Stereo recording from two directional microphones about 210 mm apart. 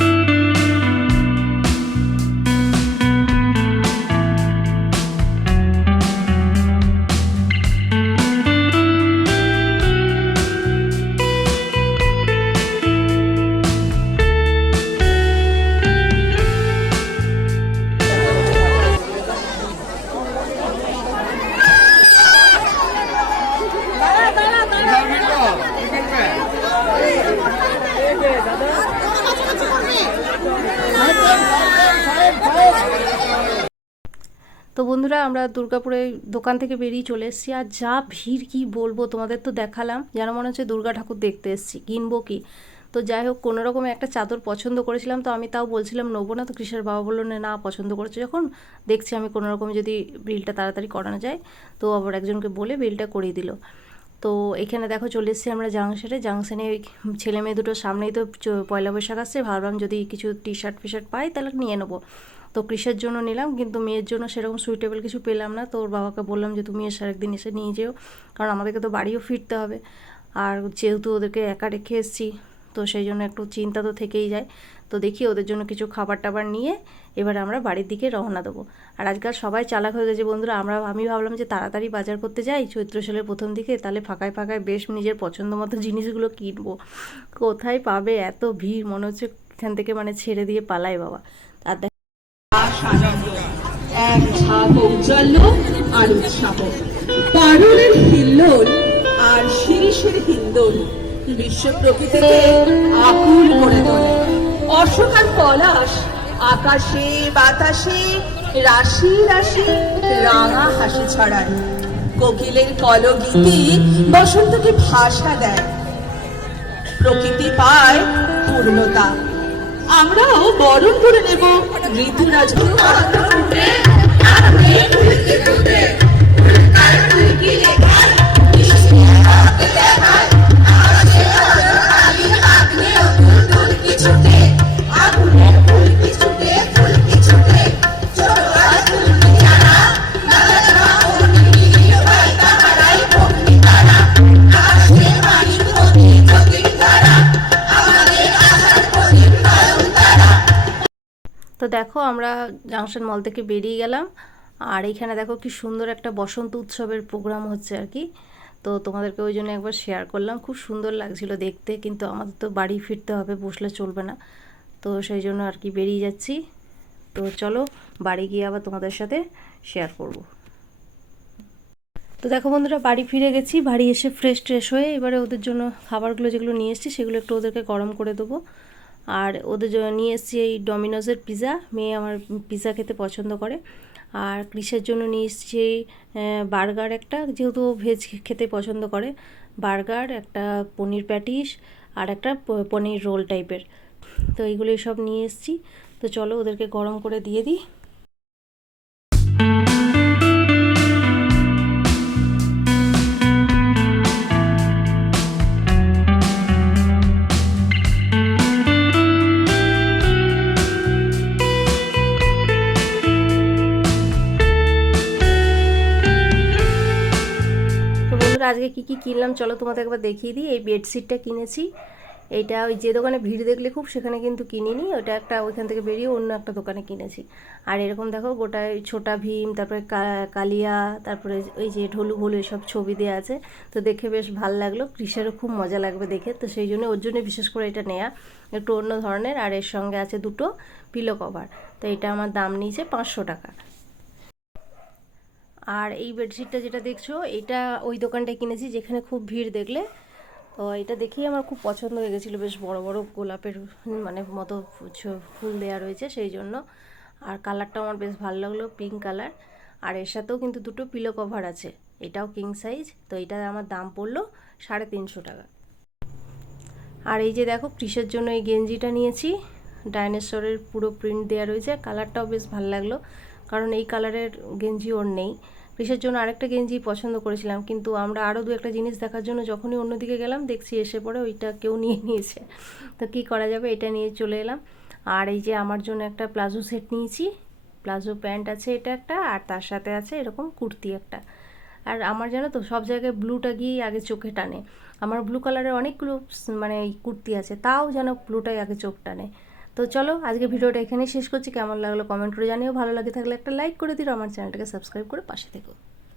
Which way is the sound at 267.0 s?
5° right (ahead or behind).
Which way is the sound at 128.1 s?
30° right (ahead or behind).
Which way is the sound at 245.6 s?
5° right (ahead or behind).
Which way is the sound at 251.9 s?
Centre (ahead or behind).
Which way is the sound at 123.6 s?
Centre (ahead or behind).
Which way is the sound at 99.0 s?
40° right (ahead or behind).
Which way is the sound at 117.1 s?
5° right (ahead or behind).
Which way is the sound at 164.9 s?
Centre (ahead or behind).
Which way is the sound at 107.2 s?
15° right (ahead or behind).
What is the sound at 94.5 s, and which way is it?
Speech, 30° right (ahead or behind).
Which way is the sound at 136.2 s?
15° right (ahead or behind).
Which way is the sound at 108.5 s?
20° right (ahead or behind).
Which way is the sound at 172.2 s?
Centre (ahead or behind).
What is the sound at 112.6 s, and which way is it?
Speech, 20° right (ahead or behind).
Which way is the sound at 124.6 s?
25° right (ahead or behind).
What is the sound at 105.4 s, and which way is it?
Speech, 20° right (ahead or behind).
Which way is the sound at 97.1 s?
45° right (ahead or behind).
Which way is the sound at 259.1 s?
5° right (ahead or behind).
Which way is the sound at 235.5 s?
10° right (ahead or behind).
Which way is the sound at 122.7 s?
20° right (ahead or behind).